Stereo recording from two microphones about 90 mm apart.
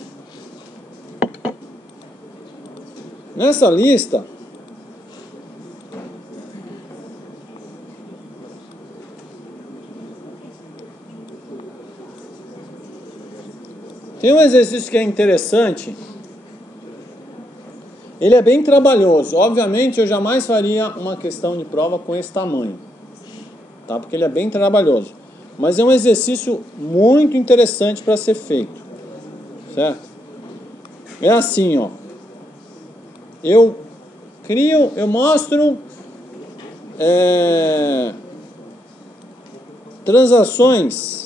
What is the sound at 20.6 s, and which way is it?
Speech, 30° left (ahead or behind).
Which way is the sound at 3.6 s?
25° left (ahead or behind).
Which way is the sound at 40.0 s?
20° left (ahead or behind).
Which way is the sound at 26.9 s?
25° left (ahead or behind).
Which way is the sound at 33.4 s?
25° left (ahead or behind).